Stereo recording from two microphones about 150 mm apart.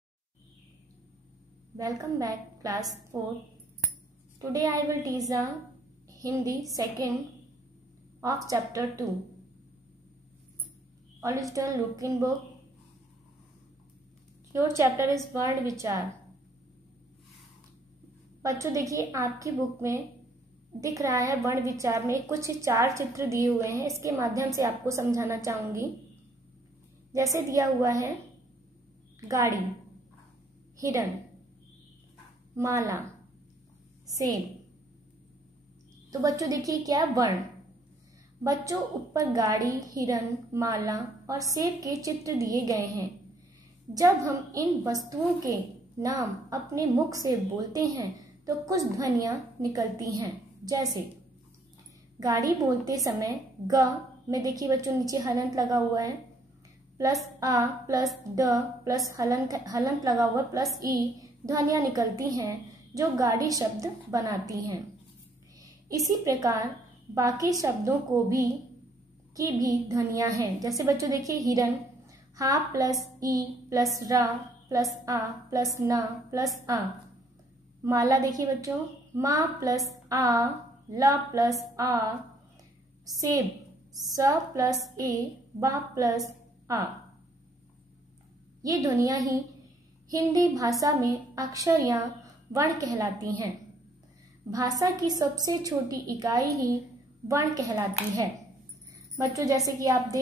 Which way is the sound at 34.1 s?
25° right (ahead or behind).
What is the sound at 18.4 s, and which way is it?
A woman's voice, 20° right (ahead or behind).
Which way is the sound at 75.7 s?
25° right (ahead or behind).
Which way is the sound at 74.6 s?
25° right (ahead or behind).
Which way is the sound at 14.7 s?
20° right (ahead or behind).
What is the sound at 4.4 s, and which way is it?
A woman's voice, 25° right (ahead or behind).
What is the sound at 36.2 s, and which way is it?
A woman's voice, 25° right (ahead or behind).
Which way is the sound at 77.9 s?
25° right (ahead or behind).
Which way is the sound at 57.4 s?
25° right (ahead or behind).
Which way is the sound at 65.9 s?
25° right (ahead or behind).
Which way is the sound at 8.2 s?
25° right (ahead or behind).